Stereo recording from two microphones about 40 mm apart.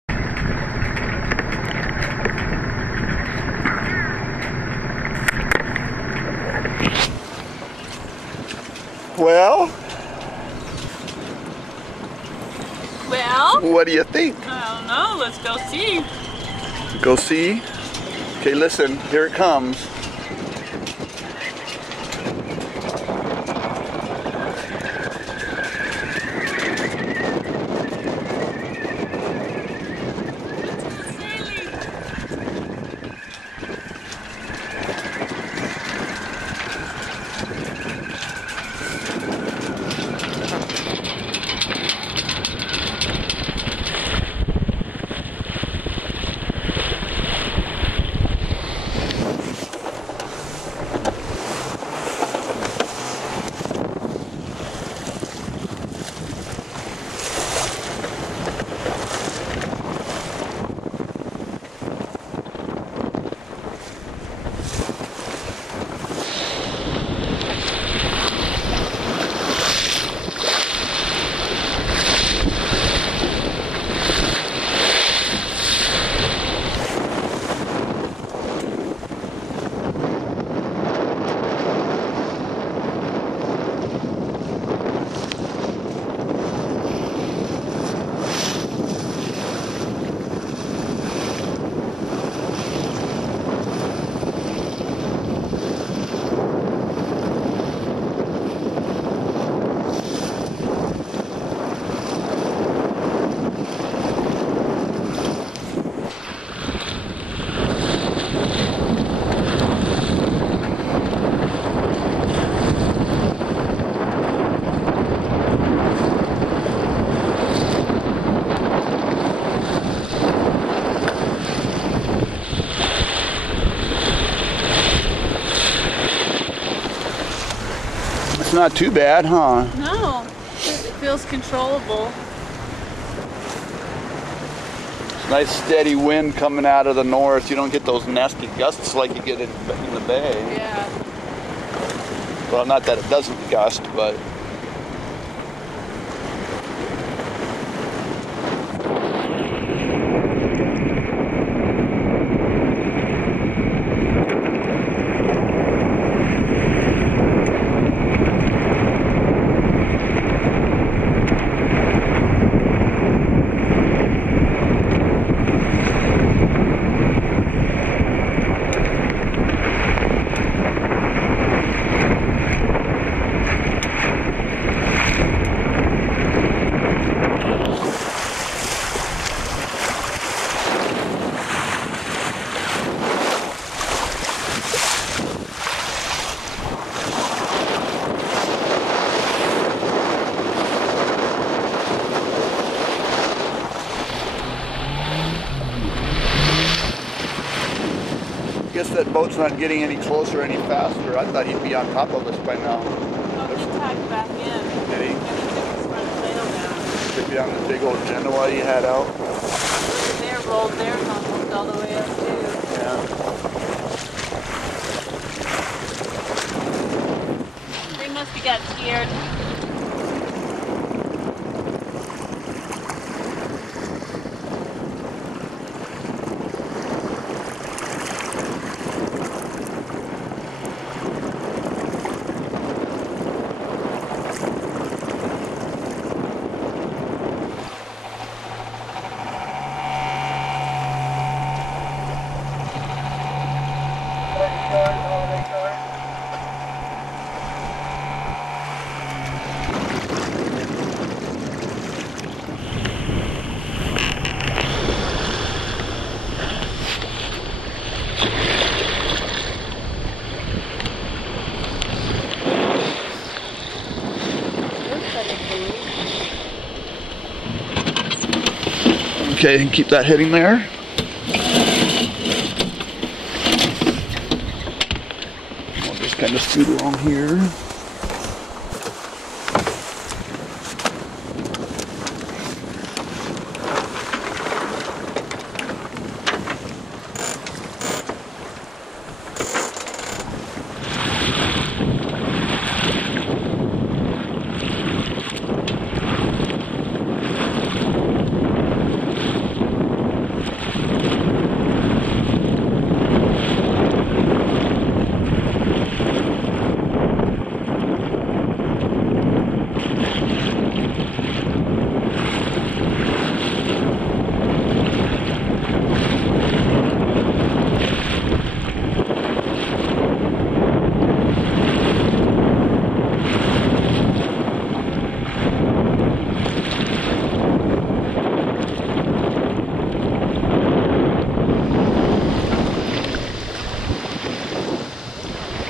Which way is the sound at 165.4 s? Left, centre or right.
Left.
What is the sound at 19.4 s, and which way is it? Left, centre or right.
Speech, centre.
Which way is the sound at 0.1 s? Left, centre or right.
Left.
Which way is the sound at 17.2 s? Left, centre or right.
Centre.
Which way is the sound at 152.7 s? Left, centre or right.
Left.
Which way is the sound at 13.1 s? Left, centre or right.
Centre.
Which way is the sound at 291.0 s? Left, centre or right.
Left.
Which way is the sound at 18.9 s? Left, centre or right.
Centre.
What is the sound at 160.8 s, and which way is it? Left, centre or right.
Vehicle, left.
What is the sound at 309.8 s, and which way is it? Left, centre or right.
Boat, left.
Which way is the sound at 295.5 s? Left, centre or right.
Left.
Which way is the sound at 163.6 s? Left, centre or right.
Left.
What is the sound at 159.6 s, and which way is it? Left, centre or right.
Wind noise, left.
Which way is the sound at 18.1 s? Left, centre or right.
Centre.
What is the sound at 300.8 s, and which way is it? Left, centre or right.
Wind noise, left.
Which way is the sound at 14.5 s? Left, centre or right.
Centre.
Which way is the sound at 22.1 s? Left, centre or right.
Centre.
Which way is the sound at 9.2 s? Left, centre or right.
Right.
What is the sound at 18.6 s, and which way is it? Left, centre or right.
Speech, right.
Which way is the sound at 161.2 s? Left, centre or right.
Left.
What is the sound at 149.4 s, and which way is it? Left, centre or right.
Wind noise, left.